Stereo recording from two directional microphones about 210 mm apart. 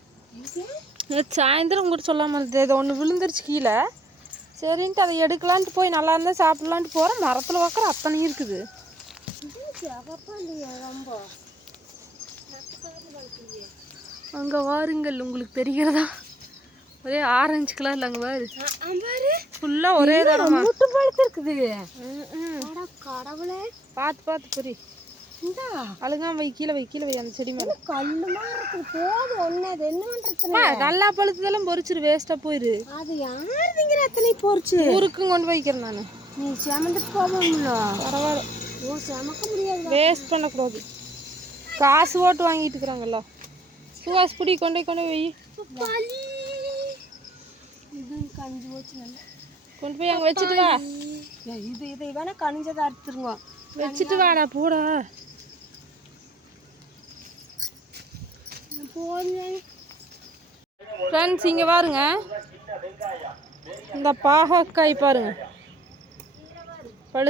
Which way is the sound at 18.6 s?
45° right (ahead or behind).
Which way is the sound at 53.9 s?
40° right (ahead or behind).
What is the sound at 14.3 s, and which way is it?
A woman's voice, 10° right (ahead or behind).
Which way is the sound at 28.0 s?
45° right (ahead or behind).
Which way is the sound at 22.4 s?
10° right (ahead or behind).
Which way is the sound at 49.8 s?
30° right (ahead or behind).